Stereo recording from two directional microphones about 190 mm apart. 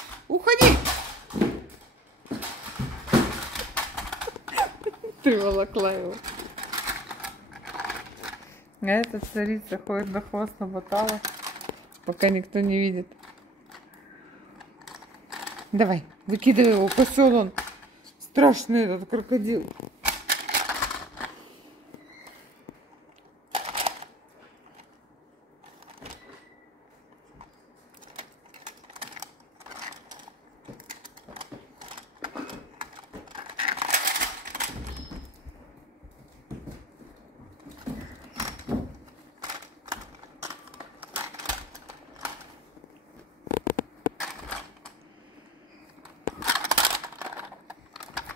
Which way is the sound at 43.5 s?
45° left (ahead or behind).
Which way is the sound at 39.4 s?
20° right (ahead or behind).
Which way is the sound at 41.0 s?
10° right (ahead or behind).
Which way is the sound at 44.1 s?
5° left (ahead or behind).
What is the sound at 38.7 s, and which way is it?
Door, 15° right (ahead or behind).